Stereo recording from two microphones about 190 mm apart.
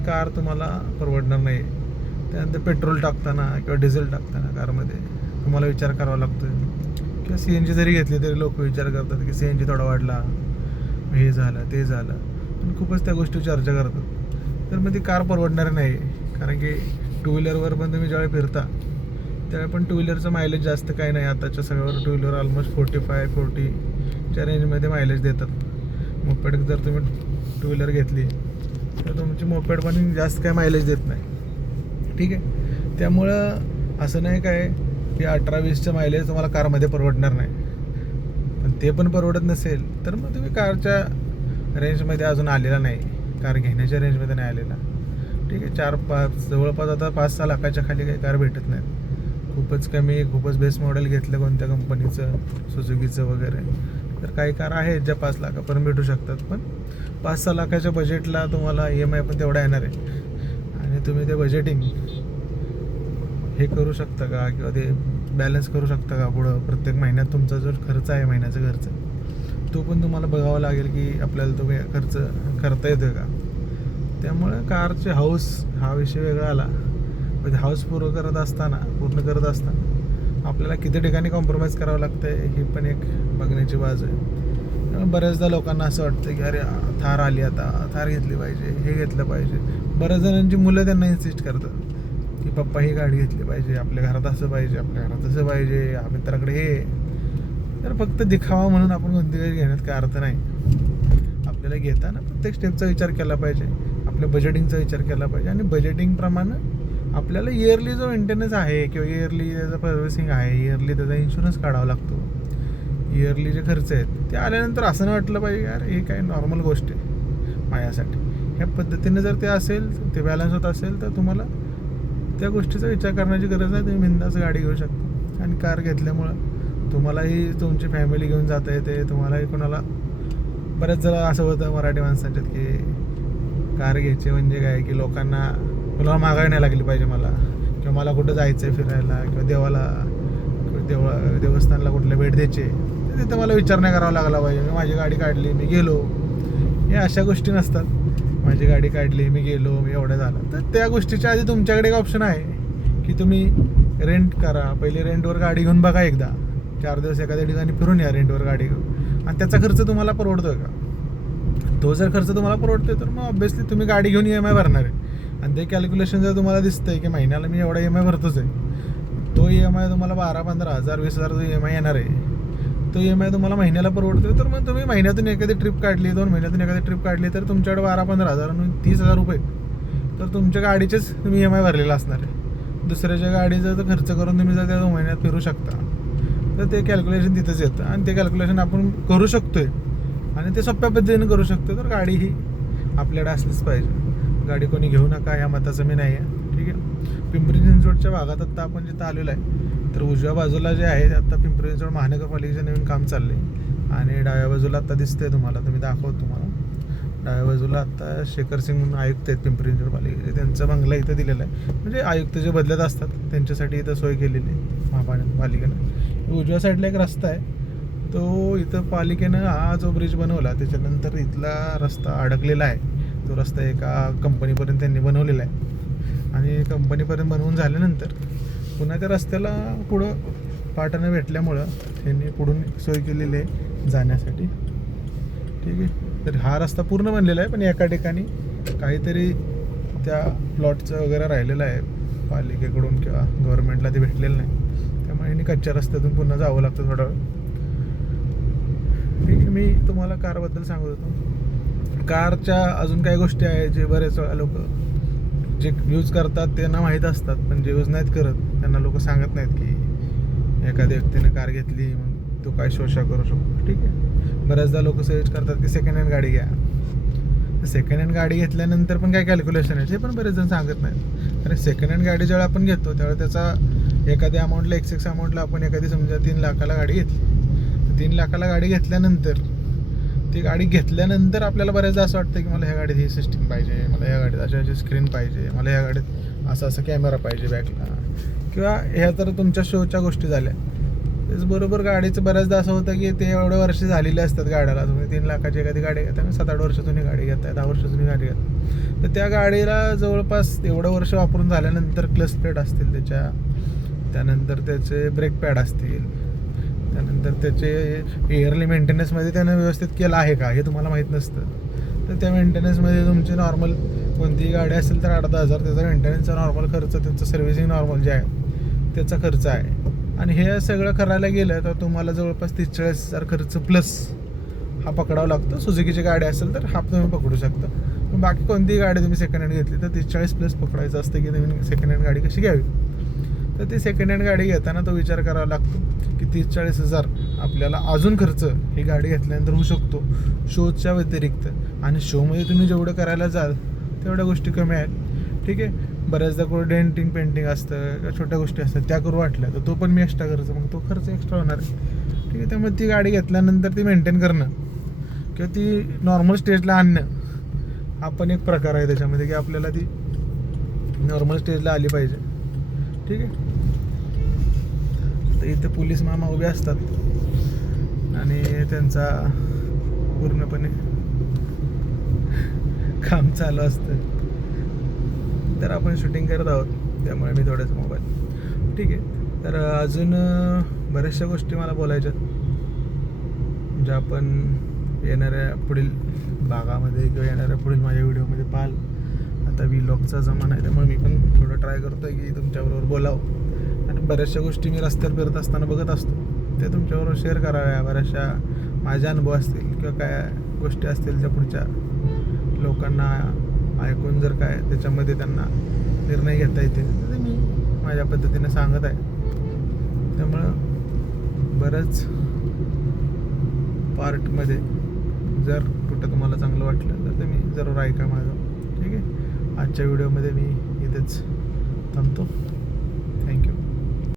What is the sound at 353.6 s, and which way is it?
Speech, 10° right (ahead or behind).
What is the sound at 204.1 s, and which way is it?
Speech, 10° right (ahead or behind).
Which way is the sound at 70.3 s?
5° right (ahead or behind).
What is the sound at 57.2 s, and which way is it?
Speech, 10° right (ahead or behind).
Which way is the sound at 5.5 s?
10° right (ahead or behind).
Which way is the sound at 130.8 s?
10° right (ahead or behind).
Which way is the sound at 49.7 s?
10° right (ahead or behind).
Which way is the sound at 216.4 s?
25° left (ahead or behind).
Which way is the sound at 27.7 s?
5° right (ahead or behind).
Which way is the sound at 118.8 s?
5° right (ahead or behind).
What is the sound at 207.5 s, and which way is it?
Speech, 20° right (ahead or behind).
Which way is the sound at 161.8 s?
5° right (ahead or behind).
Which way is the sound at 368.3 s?
10° right (ahead or behind).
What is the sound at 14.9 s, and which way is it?
Speech, 5° right (ahead or behind).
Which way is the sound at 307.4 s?
5° right (ahead or behind).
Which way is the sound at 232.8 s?
15° left (ahead or behind).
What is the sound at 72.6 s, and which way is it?
A man's voice, 5° right (ahead or behind).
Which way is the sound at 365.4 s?
10° right (ahead or behind).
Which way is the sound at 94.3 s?
5° right (ahead or behind).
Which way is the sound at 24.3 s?
5° right (ahead or behind).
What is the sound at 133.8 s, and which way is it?
Speech, 10° right (ahead or behind).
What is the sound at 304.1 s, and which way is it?
Speech, 5° right (ahead or behind).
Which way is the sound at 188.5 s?
5° right (ahead or behind).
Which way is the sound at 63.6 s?
5° right (ahead or behind).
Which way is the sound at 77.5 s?
15° right (ahead or behind).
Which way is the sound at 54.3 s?
10° right (ahead or behind).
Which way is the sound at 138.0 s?
5° right (ahead or behind).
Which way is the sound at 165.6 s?
5° right (ahead or behind).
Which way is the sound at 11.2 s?
5° right (ahead or behind).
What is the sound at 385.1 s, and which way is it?
Speech, 10° right (ahead or behind).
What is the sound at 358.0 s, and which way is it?
Speech, 5° right (ahead or behind).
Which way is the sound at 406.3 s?
5° right (ahead or behind).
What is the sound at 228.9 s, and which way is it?
Speech, centre (ahead or behind).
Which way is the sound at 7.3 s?
5° right (ahead or behind).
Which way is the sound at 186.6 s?
5° right (ahead or behind).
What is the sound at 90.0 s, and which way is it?
A man's voice, 5° right (ahead or behind).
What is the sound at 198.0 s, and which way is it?
Speech, 5° right (ahead or behind).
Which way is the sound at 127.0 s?
10° right (ahead or behind).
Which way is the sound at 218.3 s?
Centre (ahead or behind).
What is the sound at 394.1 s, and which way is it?
Speech, 5° right (ahead or behind).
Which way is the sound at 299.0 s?
Centre (ahead or behind).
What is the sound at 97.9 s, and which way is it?
Speech, 5° right (ahead or behind).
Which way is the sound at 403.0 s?
10° right (ahead or behind).